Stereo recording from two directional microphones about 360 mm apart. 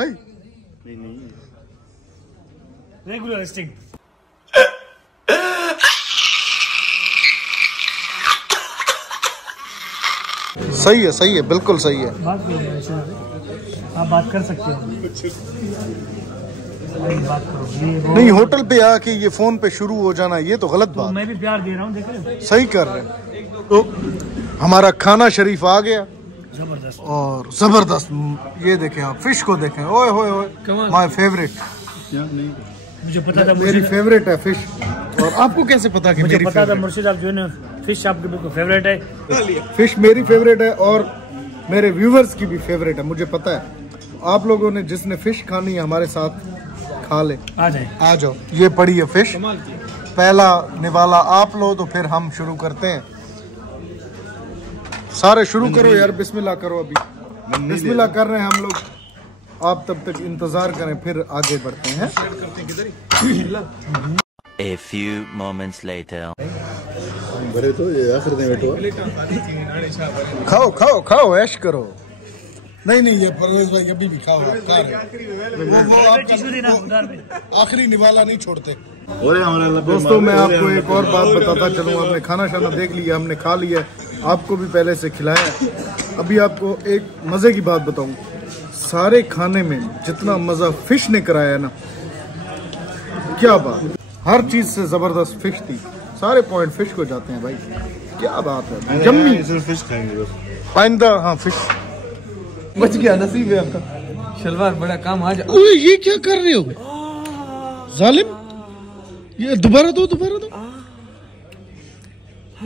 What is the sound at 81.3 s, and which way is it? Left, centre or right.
A man's voice, centre.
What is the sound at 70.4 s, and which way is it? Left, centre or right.
A man's voice, centre.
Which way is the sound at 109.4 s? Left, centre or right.
Centre.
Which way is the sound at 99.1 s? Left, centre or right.
Right.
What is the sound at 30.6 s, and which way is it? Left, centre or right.
Speech, right.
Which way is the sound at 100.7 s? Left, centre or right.
Centre.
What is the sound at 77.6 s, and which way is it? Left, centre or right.
A man's voice, centre.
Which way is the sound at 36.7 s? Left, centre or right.
Centre.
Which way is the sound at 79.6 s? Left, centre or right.
Right.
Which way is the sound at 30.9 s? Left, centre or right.
Centre.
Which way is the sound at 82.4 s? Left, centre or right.
Centre.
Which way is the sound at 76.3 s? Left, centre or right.
Right.